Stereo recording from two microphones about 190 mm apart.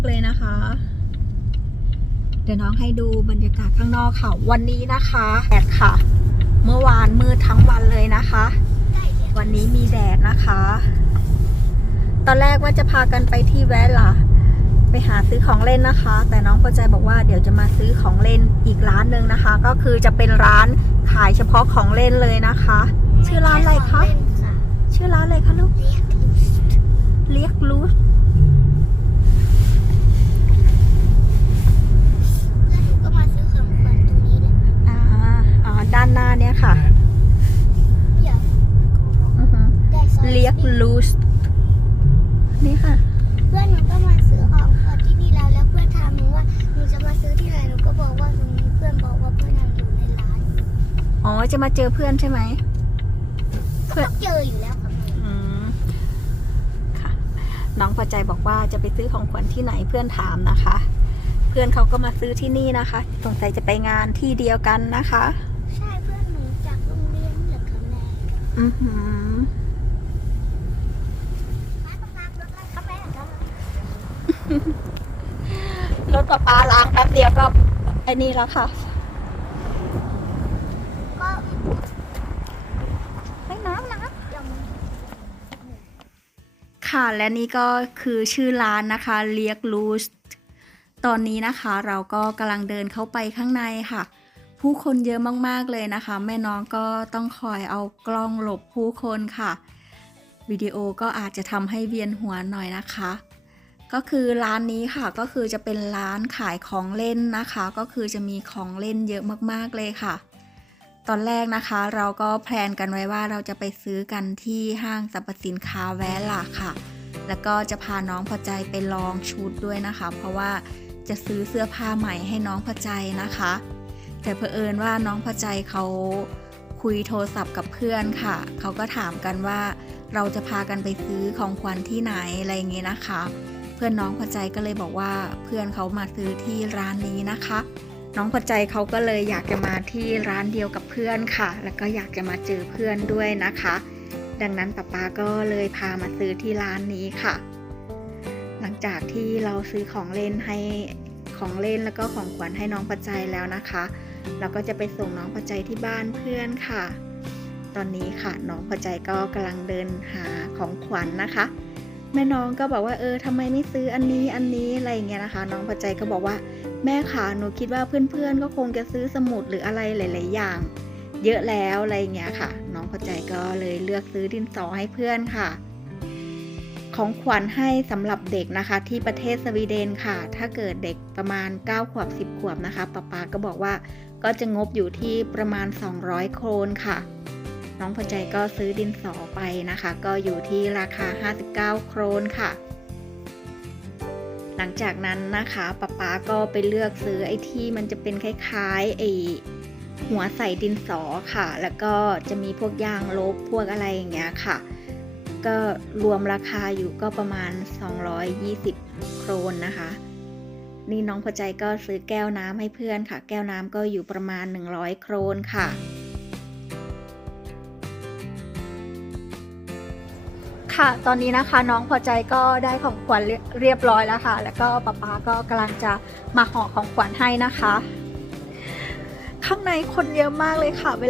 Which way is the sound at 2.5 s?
Centre (ahead or behind).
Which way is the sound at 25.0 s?
20° left (ahead or behind).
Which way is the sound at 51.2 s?
10° left (ahead or behind).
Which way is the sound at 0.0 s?
5° left (ahead or behind).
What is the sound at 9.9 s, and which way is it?
Speech, 15° left (ahead or behind).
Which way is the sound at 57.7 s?
25° left (ahead or behind).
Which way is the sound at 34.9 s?
5° left (ahead or behind).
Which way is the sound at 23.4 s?
20° left (ahead or behind).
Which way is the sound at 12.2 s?
5° left (ahead or behind).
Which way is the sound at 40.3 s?
10° left (ahead or behind).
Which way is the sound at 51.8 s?
5° left (ahead or behind).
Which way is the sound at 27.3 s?
15° left (ahead or behind).